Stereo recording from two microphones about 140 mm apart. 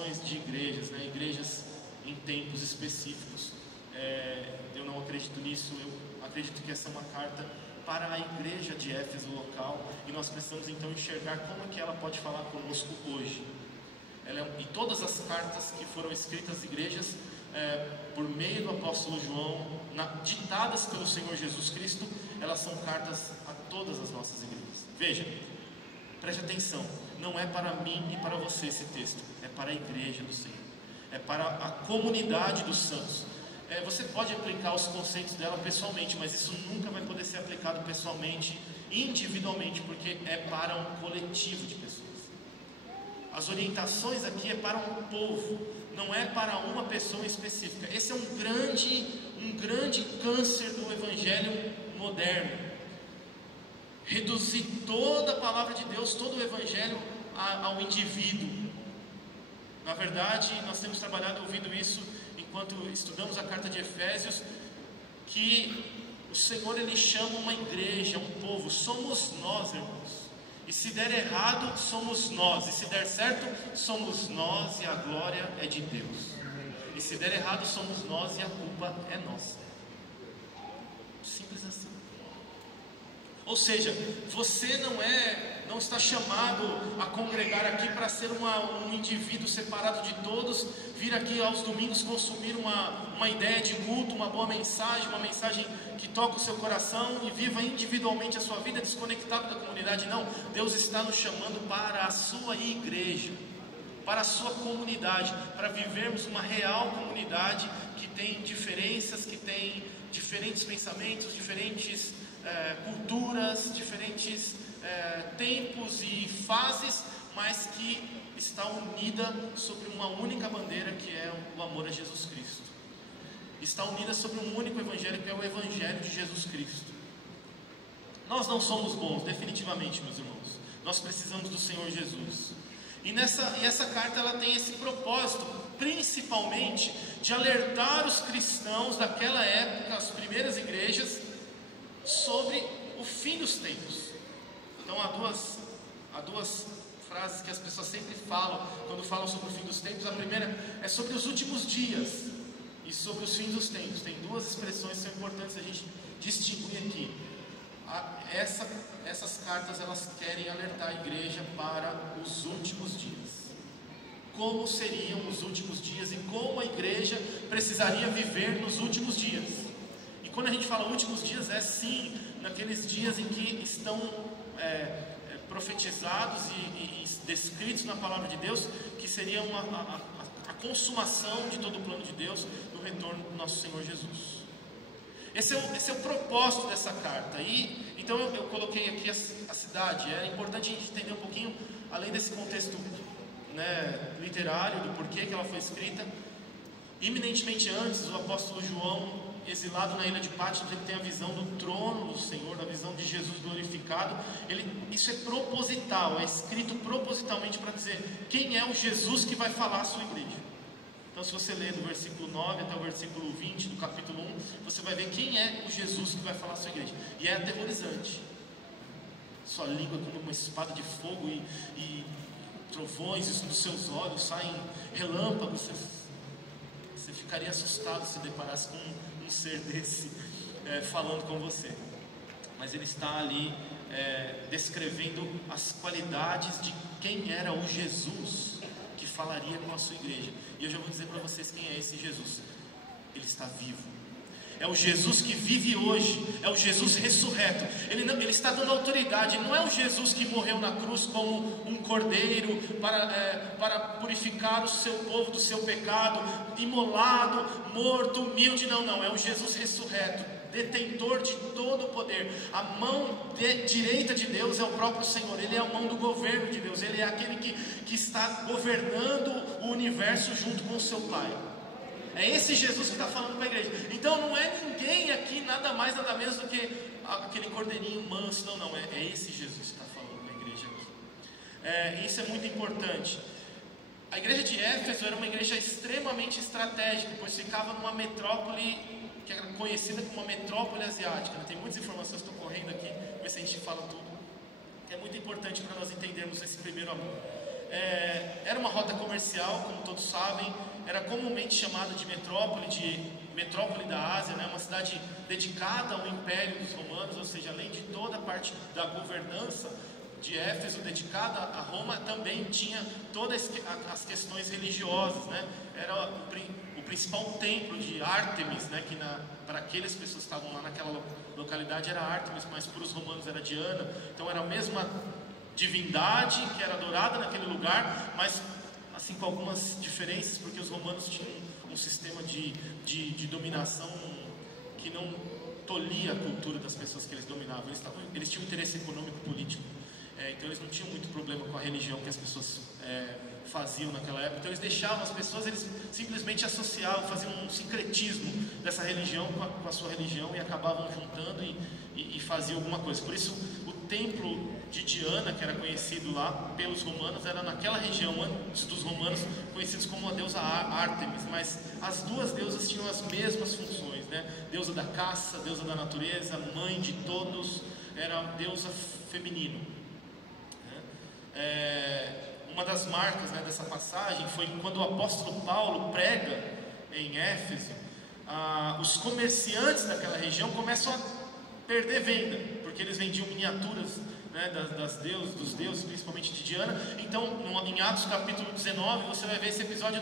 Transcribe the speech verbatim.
de igrejas, né? Igrejas em tempos específicos. É, eu não acredito nisso, eu acredito que essa é uma carta para a igreja de Éfeso local, e nós precisamos então enxergar como que ela pode falar conosco hoje. Ela é, e todas as cartas que foram escritas às igrejas é, por meio do apóstolo João, na, ditadas pelo Senhor Jesus Cristo, elas são cartas a todas as nossas igrejas. Veja, preste atenção, não é para mim e para você esse texto, é para a igreja do Senhor, é para a comunidade dos santos. É, você pode aplicar os conceitos dela pessoalmente, mas isso nunca vai poder ser aplicado pessoalmente, individualmente, porque é para um coletivo de pessoas. As orientações aqui é para um povo, não é para uma pessoa específica. Esse é um grande, um grande câncer do evangelho moderno. Reduzir toda a palavra de Deus, todo o evangelho ao indivíduo. Na verdade, nós temos trabalhado, ouvido isso enquanto estudamos a carta de Efésios, que o Senhor ele chama uma igreja, um povo. Somos nós, irmãos. E se der errado, somos nós. E se der certo, somos nós, e a glória é de Deus. E se der errado, somos nós, e a culpa é nossa. Simples assim. Ou seja, você não é, não está chamado a congregar aqui para ser uma, um indivíduo separado de todos, vir aqui aos domingos consumir uma, uma ideia de culto, uma boa mensagem, uma mensagem que toca o seu coração e viva individualmente a sua vida desconectado da comunidade. Não, Deus está nos chamando para a sua igreja, para a sua comunidade, para vivermos uma real comunidade que tem diferenças, que tem diferentes pensamentos, diferentes é, culturas, diferentes é, tempos e fases, mas que está unida sobre uma única bandeira, que é o amor a Jesus Cristo. Está unida sobre um único evangelho, que é o evangelho de Jesus Cristo. Nós não somos bons, definitivamente, meus irmãos. Nós precisamos do Senhor Jesus. E, nessa, e essa carta ela tem esse propósito, principalmente de alertar os cristãos daquela época, as primeiras igrejas, sobre o fim dos tempos. Então há duas, há duas frases que as pessoas sempre falam quando falam sobre o fim dos tempos. A primeira é sobre os últimos dias e sobre os fins dos tempos. Tem duas expressões que são importantes a gente distinguir aqui. Essa, essas cartas elas querem alertar a igreja para os últimos dias. Como seriam os últimos dias e como a igreja precisaria viver nos últimos dias. E quando a gente fala últimos dias, é sim naqueles dias em que estão é, é, profetizados e, e, e descritos na palavra de Deus, que seria uma, a, a, a consumação de todo o plano de Deus no retorno do nosso Senhor Jesus. Esse é, o, esse é o propósito dessa carta. E, então eu, eu coloquei aqui a, a cidade. É importante a gente entender um pouquinho, além desse contexto, né, literário, do porquê que ela foi escrita. Iminentemente antes, o apóstolo João, exilado na ilha de Patmos, ele tem a visão do trono do Senhor, da visão de Jesus glorificado. Ele, isso é proposital, é escrito propositalmente para dizer quem é o Jesus que vai falar à sua igreja. Então, se você ler do versículo nove até o versículo vinte do capítulo um, você vai ver quem é o Jesus que vai falar à sua igreja. E é aterrorizante. Sua língua como uma espada de fogo e, e trovões dos seus olhos saem relâmpagos. Você, você ficaria assustado se deparasse com um, um ser desse é, falando com você. Mas ele está ali é, descrevendo as qualidades de quem era o Jesus que falaria com a sua igreja. E eu já vou dizer para vocês quem é esse Jesus. Ele está vivo. É o Jesus que vive hoje. É o Jesus ressurreto. Ele, não, ele está dando autoridade. Ele não é o Jesus que morreu na cruz como um cordeiro para, é, para purificar o seu povo do seu pecado, imolado, morto, humilde. Não, não. É o Jesus ressurreto, detentor de todo o poder. A mão de, direita de Deus é o próprio Senhor. Ele é a mão do governo de Deus. Ele é aquele que, que está governando o universo junto com o seu Pai. É esse Jesus que está falando para a igreja. Então não é ninguém aqui, nada mais, nada menos do que aquele cordeirinho manso. Não, não, é, é esse Jesus que está falando para a igreja aqui. É, isso é muito importante. A igreja de Éfeso era uma igreja extremamente estratégica, pois ficava numa metrópole que era conhecida como uma metrópole asiática. Tem muitas informações, estou correndo aqui, ver se a gente fala tudo. É muito importante para nós entendermos esse primeiro amor. É, era uma rota comercial, como todos sabem, era comumente chamada de metrópole, de metrópole da Ásia, né? Uma cidade dedicada ao Império dos Romanos, ou seja, além de toda a parte da governança de Éfeso dedicada a Roma, também tinha todas as questões religiosas, né? Era o principal templo de Ártemis, né? Que na, para aquelas pessoas que estavam lá naquela localidade era Ártemis, mas para os romanos era Diana. Então era a mesma divindade que era adorada naquele lugar, mas assim com algumas diferenças, porque os romanos tinham um, um sistema de, de, de dominação que não tolhia a cultura das pessoas que eles dominavam. Eles, tavam, eles tinham interesse econômico político, é, então eles não tinham muito problema com a religião que as pessoas é, faziam naquela época. Então eles deixavam as pessoas, eles simplesmente associavam, faziam um sincretismo dessa religião com a, com a sua religião e acabavam juntando e, e, e faziam alguma coisa. Por isso o templo de Diana, que era conhecido lá pelos romanos, era naquela região antes dos romanos conhecidos como a deusa Ártemis, mas as duas deusas tinham as mesmas funções, né? Deusa da caça, deusa da natureza, mãe de todos, era deusa feminino, né? É, uma das marcas, né, dessa passagem foi quando o apóstolo Paulo prega em Éfeso, ah, os comerciantes daquela região começam a perder venda, porque eles vendiam miniaturas, né, das, das deusas, dos deuses, principalmente de Diana. Então, no, em Atos capítulo dezenove, você vai ver esse episódio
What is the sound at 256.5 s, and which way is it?
A man's voice, 15° right (ahead or behind).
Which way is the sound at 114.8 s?
15° right (ahead or behind).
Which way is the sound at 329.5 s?
15° right (ahead or behind).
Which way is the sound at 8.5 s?
15° right (ahead or behind).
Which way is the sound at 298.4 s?
15° right (ahead or behind).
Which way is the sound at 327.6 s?
15° right (ahead or behind).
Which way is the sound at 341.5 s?
15° right (ahead or behind).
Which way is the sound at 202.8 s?
10° right (ahead or behind).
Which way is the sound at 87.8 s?
15° right (ahead or behind).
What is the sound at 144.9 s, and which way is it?
A man's voice, 15° right (ahead or behind).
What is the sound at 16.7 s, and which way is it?
A man's voice, 15° right (ahead or behind).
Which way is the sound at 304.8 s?
15° right (ahead or behind).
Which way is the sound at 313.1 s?
15° right (ahead or behind).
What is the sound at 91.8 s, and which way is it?
A man's voice, 15° right (ahead or behind).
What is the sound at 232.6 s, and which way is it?
A man's voice, 15° right (ahead or behind).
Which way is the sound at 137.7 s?
15° right (ahead or behind).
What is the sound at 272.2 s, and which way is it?
A man's voice, 15° right (ahead or behind).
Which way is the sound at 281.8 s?
15° right (ahead or behind).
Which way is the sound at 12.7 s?
10° right (ahead or behind).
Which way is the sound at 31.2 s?
15° right (ahead or behind).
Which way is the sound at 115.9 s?
10° right (ahead or behind).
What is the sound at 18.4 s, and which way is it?
A man's voice, 10° right (ahead or behind).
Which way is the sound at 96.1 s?
15° right (ahead or behind).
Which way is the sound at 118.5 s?
15° right (ahead or behind).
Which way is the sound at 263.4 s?
15° right (ahead or behind).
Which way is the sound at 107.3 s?
15° right (ahead or behind).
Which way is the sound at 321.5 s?
15° right (ahead or behind).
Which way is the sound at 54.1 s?
15° right (ahead or behind).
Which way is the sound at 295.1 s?
10° right (ahead or behind).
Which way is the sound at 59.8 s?
15° right (ahead or behind).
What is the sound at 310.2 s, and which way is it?
A man's voice, 15° right (ahead or behind).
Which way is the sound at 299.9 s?
15° right (ahead or behind).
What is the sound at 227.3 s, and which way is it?
A man's voice, 15° right (ahead or behind).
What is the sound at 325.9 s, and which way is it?
A man's voice, 15° right (ahead or behind).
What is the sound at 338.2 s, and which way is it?
A man's voice, 10° right (ahead or behind).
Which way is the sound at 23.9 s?
15° left (ahead or behind).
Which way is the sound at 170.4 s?
10° right (ahead or behind).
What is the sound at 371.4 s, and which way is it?
A man's voice, 10° right (ahead or behind).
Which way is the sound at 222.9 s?
15° right (ahead or behind).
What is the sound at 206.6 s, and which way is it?
A man's voice, 15° right (ahead or behind).